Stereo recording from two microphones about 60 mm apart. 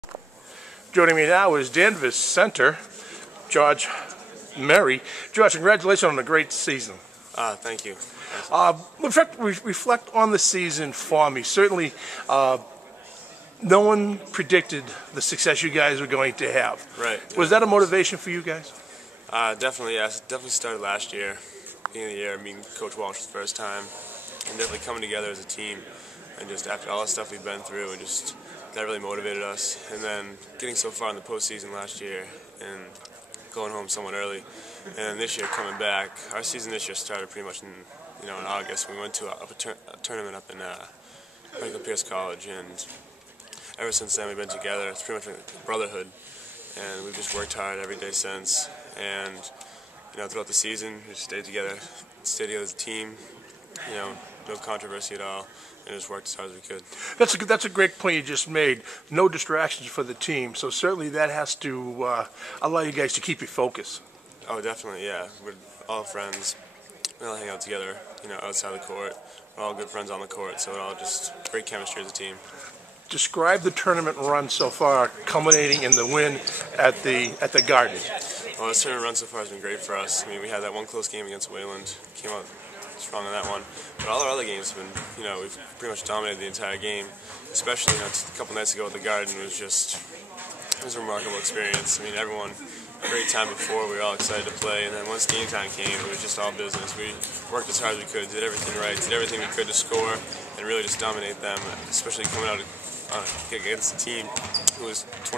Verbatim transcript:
Joining me now is Danvers center, George Merry. George, congratulations on a great season. Uh, thank you. Uh, reflect, reflect on the season for me. Certainly, uh, no one predicted the success you guys were going to have. Right. Was that a motivation for you guys? Uh, definitely, yes. Definitely started last year, beginning of the year, meeting Coach Walsh for the first time, and definitely coming together as a team. And just after all the stuff we've been through, and just that really motivated us. And then getting so far in the postseason last year and going home somewhat early, and this year coming back. Our season this year started pretty much in you know in August. We went to a, a, tur a tournament up in uh, Michael Pierce College, and ever since then we've been together. It's pretty much a brotherhood, and we've just worked hard every day since. And you know throughout the season we stayed together, stayed together as a team. You know, no controversy at all. And just worked as hard as we could. That's a, that's a great point you just made. No distractions for the team. So certainly that has to uh, allow you guys to keep your focus. Oh, definitely, yeah. We're all friends. We all hang out together, you know, outside the court. We're all good friends on the court, so we're all just great chemistry as a team. Describe the tournament run so far, culminating in the win at the at the Garden. Well, this tournament run so far has been great for us. I mean, we had that one close game against Wayland. Came out strong on that one, but all our other games have been, you know, we've pretty much dominated the entire game. Especially, you know, a couple nights ago at the Garden was just, it was a remarkable experience. I mean, everyone, great time before, we were all excited to play, and then once game time came, it was just all business. We worked as hard as we could, did everything right, did everything we could to score, and really just dominate them, especially coming out against a team who was twenty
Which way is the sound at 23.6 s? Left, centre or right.
Right.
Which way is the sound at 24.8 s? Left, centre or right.
Centre.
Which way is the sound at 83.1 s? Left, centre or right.
Centre.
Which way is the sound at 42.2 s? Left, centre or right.
Centre.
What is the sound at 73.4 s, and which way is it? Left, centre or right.
A man's voice, centre.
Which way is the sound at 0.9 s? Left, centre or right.
Centre.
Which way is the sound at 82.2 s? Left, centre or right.
Right.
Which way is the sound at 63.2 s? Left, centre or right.
Centre.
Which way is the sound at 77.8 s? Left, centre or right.
Right.